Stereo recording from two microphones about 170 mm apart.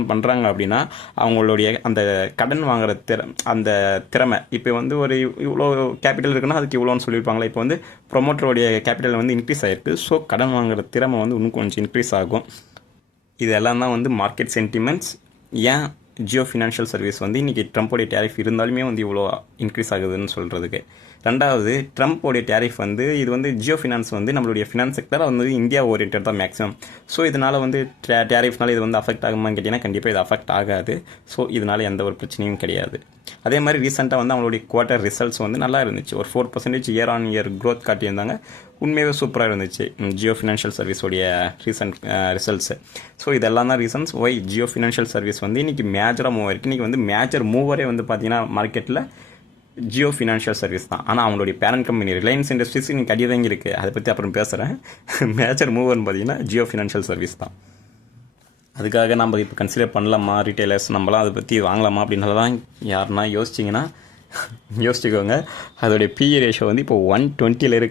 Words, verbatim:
பண்ணுறாங்க அப்படின்னா அவங்களுடைய அந்த கடன் வாங்குற திற அந்த திறமை இப்போ வந்து ஒரு இவ்வளோ கேபிட்டல் இருக்குன்னா அதுக்கு இவ்வளோன்னு சொல்லியிருப்பாங்களா. இப்போ வந்து ப்ரொமோட்டருடைய கேபிட்டல் வந்து இன்க்ரீஸ் ஆகிருக்கு. ஸோ கடன் வாங்குற திறமை வந்து இன்னும் கொஞ்சம் இன்க்ரீஸ் ஆகும். இதெல்லாம் தான் வந்து மார்க்கெட் சென்டிமெண்ட்ஸ். ஏன் ஜியோ ஃபினான்ஷியல் சர்வீஸ் வந்து இன்றைக்கி ட்ரம்ப்போடைய டேரிஃப் இருந்தாலுமே வந்து இவ்வளோ இன்க்ரீஸ் ஆகுதுன்னு சொல்கிறதுக்கு. ரெண்டாவது, ட்ரம்ப்போடைய டேரிஃப் வந்து இது வந்து ஜியோ ஃபினான்ஸ் வந்து நம்மளுடைய ஃபினான்ஸ் செக்டர் வந்து இந்தியா ஓரியன்ட் தான் மேக்ஸிமம். ஸோ இதனால் வந்து டேரிஃப்னால இது வந்து அஃபெக்ட் ஆகுமான்னு கேட்டிங்கன்னா கண்டிப்பாக இது அஃபெக்ட் ஆகாது. ஸோ இதனால் எந்த ஒரு பிரச்சனையும் கிடையாது. அதே மாதிரி ரீசெண்டாக வந்து அவங்களுடைய குவார்ட்டர் ரிசல்ட்ஸ் வந்து நல்லா இருந்துச்சு. ஒரு four percentage year on year growth காட்டியிருந்தாங்க. உண்மையாகவே சூப்பராக இருந்துச்சு Jio financial சர்வீஸோடைய recent results. So இதெல்லாம் தான் reasons Y Jio financial service வந்து இன்றைக்கி மேஜராக மூவ் ஆயிருக்கு. இன்றைக்கி வந்து மேஜர் மூவரே வந்து பார்த்திங்கன்னா மார்க்கெட்டில் ஜியோ ஃபினான்ஷியல் சர்வீஸ் தான். ஆனால் அவங்களுடைய பேரண்ட் கம்பெனி ரிலையன்ஸ் இண்டஸ்ட்ரீஸ் இன்றைக்கி அடிவாங்கி இருக்குது. அதை பற்றி அப்புறம் பேசுகிறேன். மேஜர் மூவர்னு பார்த்தீங்கன்னா ஜியோ ஃபினான்ஷியல் சர்வீஸ் தான். அதுக்காக நம்ம இப்போ கன்சிடர் பண்ணலாமா ரீட்டைலர்ஸ் நம்மளாம் அதை பற்றி வாங்கலாமா அப்படின்னால தான் யாருன்னா யோசிச்சிங்கன்னா யோசிச்சுக்கோங்க. அதோடைய பிஇ ரேஷியோ வந்து இப்போ ஒன் டுவெண்ட்டியில் இருக்குது.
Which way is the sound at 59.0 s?
40° left (ahead or behind).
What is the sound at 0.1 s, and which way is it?
Speech, 35° left (ahead or behind).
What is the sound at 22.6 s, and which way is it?
Speech, 15° left (ahead or behind).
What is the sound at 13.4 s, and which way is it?
Speech, 15° left (ahead or behind).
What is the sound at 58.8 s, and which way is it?
Speech, 25° left (ahead or behind).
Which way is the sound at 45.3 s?
25° left (ahead or behind).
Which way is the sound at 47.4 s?
5° left (ahead or behind).